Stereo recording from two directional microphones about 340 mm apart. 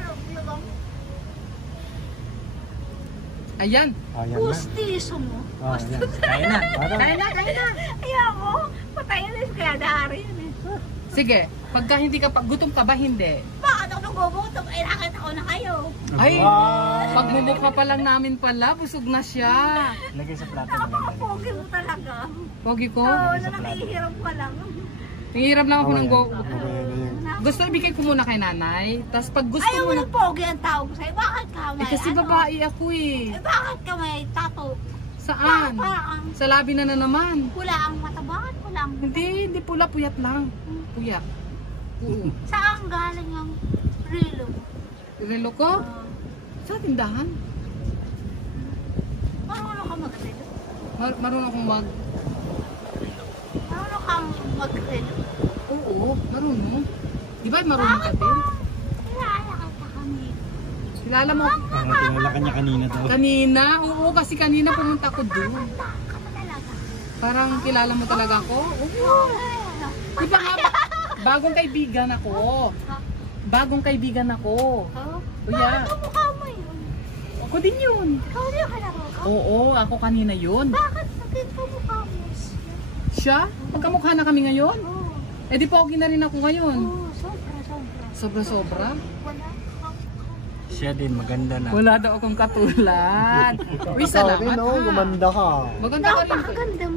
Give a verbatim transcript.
Ayan. Ayan gustiso mo. Oh, ayan. Kaya na. Kaya na, kaya na. Ayoko. Patayin na kaya dari yan eh. Sige, pagka hindi ka, pag gutom ka ba hindi? Bakit ako nagugutom? Eh, nakita ko na kayo. Ay, wow. Pagmumukha pa lang namin pala, busog na siya. Lagay sa plato. Napaka-pogi mo talaga. Pogi ko? Oo, na nakihirap ka lang. Nangihirap lang ako ng go. Gusto ibigay ko muna kay nanay. Tapos pag gusto ayaw mo na pogi ang tawag ko sa'yo. Bakit ka may eh, kasi ano? Babae ako eh. Eh bakit ka may tato? Saan? Parang, sa labi na na naman. Pula ang mata. Bakit pula ang mata? Hindi, hindi pula. Puyat lang. Puyat. Saan galing ang relo? Relo ko? Uh, sa tindahan. Marunong ka mag-relo? Mar marunong akong mag... Marunong kang mag-relo? Oo, marunong. Di ba marunong ka din? Kilala ka kami. Kilala mo? Parang kilala ka niya kanina daw. Kanina? Oo, kasi kanina pumunta ko doon. Parang kilala mo talaga ako? Oo. Di ba nga, bagong kaibigan ako. Bagong kaibigan ako. Kuya. Bakit mukha mo yun? Ako din yun. Ikaw din yung kalaro ka? Oo, ako kanina yun. Bakit? Bakit ka mukha mo? Siya? Magkamukha na kami ngayon? Oo. Eh di pogi na rin ako ngayon. Oo, sobra, sobra. Sobra-sobra? Wala. Siya din, maganda na. Wala daw akong katulad. Uy, salamat ha. Gumanda ka. Maganda ka rin.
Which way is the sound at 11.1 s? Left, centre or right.
Left.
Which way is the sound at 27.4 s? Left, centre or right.
Left.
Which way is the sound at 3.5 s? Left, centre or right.
Left.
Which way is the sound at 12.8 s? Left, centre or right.
Left.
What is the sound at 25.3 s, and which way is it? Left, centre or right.
A woman's voice, left.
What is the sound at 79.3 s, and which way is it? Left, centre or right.
Speech, left.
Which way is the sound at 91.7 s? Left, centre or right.
Left.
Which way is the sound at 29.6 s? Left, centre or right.
Centre.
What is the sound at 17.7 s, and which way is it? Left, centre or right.
A woman's voice, left.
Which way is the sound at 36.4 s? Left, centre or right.
Left.